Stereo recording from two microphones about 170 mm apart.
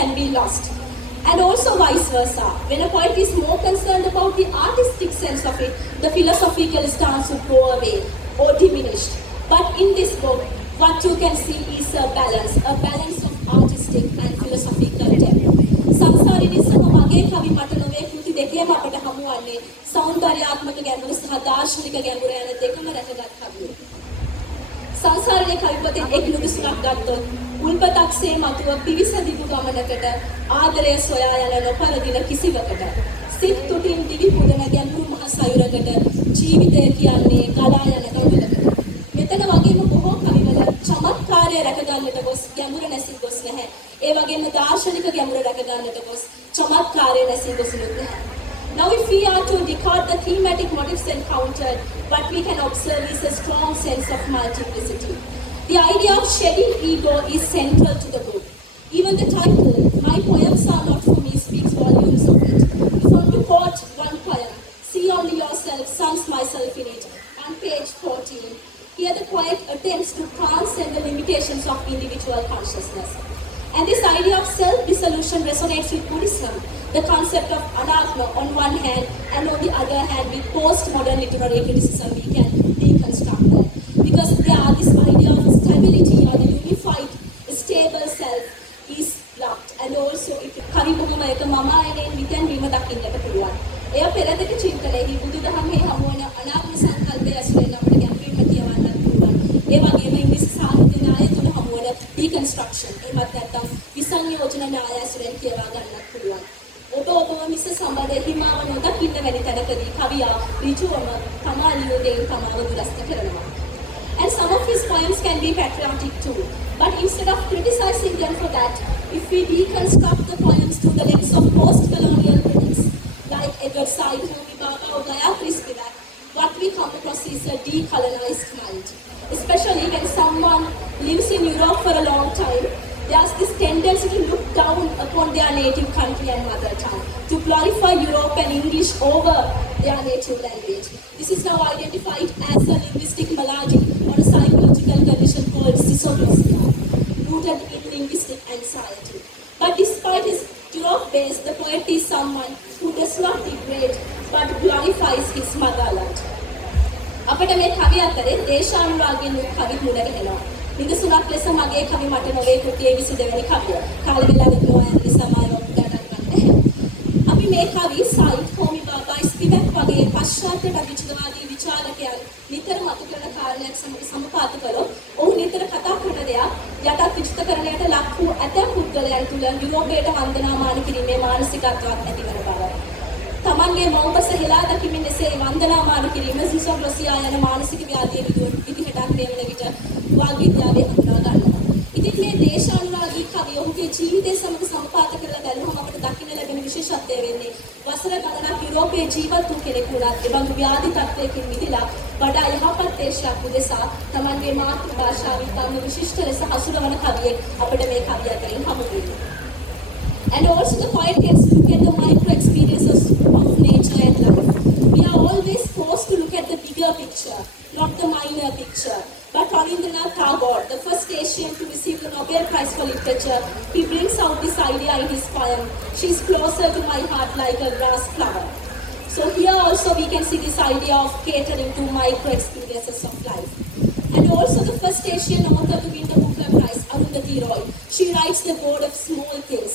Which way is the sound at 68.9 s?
55° left (ahead or behind).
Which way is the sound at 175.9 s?
55° left (ahead or behind).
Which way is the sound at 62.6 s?
55° left (ahead or behind).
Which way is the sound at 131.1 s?
55° left (ahead or behind).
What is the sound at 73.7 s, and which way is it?
A woman's voice, 55° left (ahead or behind).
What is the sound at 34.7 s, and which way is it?
A woman's voice, 55° left (ahead or behind).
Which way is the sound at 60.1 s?
55° left (ahead or behind).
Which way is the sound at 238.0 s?
55° left (ahead or behind).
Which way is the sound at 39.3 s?
55° left (ahead or behind).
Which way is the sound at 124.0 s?
55° left (ahead or behind).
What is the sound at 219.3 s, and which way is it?
A woman's voice, 55° left (ahead or behind).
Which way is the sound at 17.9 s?
55° left (ahead or behind).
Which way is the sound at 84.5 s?
55° left (ahead or behind).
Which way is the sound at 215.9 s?
55° left (ahead or behind).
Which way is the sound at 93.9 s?
55° left (ahead or behind).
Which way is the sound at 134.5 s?
55° left (ahead or behind).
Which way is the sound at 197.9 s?
55° left (ahead or behind).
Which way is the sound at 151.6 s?
55° left (ahead or behind).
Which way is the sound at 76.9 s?
55° left (ahead or behind).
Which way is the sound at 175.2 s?
55° left (ahead or behind).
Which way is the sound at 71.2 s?
55° left (ahead or behind).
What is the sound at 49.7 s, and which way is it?
A woman's voice, 55° left (ahead or behind).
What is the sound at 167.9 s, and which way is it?
Music, 55° left (ahead or behind).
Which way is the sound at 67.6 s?
55° left (ahead or behind).